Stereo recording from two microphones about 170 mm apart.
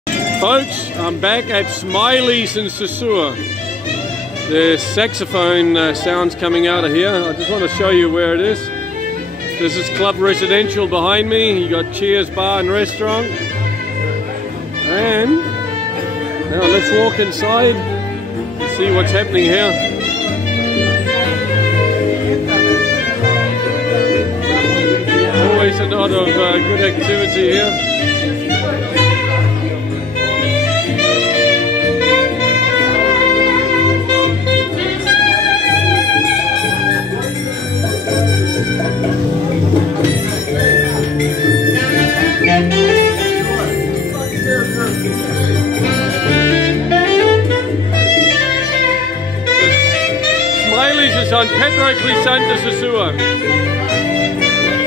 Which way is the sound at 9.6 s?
Centre (ahead or behind).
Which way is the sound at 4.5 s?
5° right (ahead or behind).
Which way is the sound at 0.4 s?
10° right (ahead or behind).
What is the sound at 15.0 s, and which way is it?
Speech, 10° right (ahead or behind).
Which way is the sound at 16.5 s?
20° right (ahead or behind).